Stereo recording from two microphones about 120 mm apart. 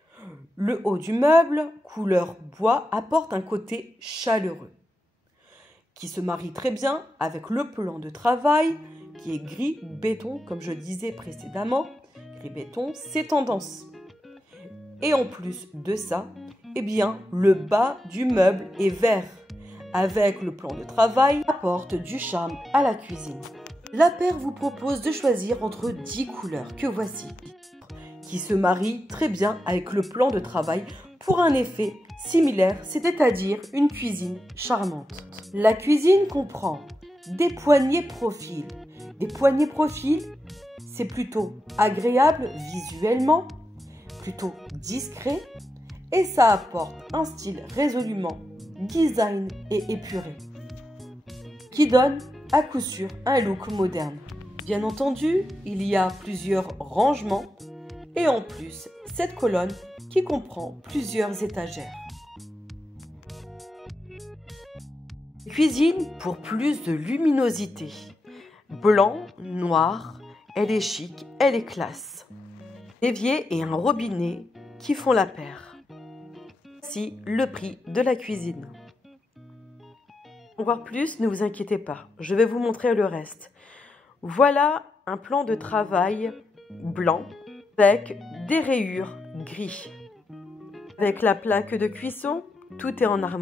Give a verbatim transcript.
Le haut du meuble, couleur bois, apporte un côté chaleureux, qui se marie très bien avec le plan de travail, qui est gris béton, comme je disais précédemment. Gris béton, c'est tendance. Et en plus de ça, eh bien, le bas du meuble est vert, avec le plan de travail, apporte du charme à la cuisine. La paire vous propose de choisir entre dix couleurs que voici, qui se marient très bien avec le plan de travail pour un effet similaire, c'est-à-dire une cuisine charmante. La cuisine comprend des poignées profil. Des poignées profil, c'est plutôt agréable visuellement, plutôt discret, et ça apporte un style résolument design et épuré, qui donne à coup sûr un look moderne. Bien entendu, il y a plusieurs rangements et en plus cette colonne qui comprend plusieurs étagères. Cuisine pour plus de luminosité. Blanc, noir, elle est chic, elle est classe. Évier et un robinet qui font la paire. Voici le prix de la cuisine. Pour voir plus, ne vous inquiétez pas, je vais vous montrer le reste. Voilà un plan de travail blanc avec des rayures gris. Avec la plaque de cuisson, tout est en harmonie.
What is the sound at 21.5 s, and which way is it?
Speech, 10° right (ahead or behind).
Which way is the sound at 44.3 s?
30° right (ahead or behind).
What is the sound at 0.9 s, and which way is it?
Speech, 25° right (ahead or behind).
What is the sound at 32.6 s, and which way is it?
Speech, 25° right (ahead or behind).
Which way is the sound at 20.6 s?
Centre (ahead or behind).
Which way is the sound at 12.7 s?
Centre (ahead or behind).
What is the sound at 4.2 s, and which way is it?
A woman's voice, 35° right (ahead or behind).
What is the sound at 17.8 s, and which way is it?
Speech, centre (ahead or behind).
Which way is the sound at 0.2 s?
20° right (ahead or behind).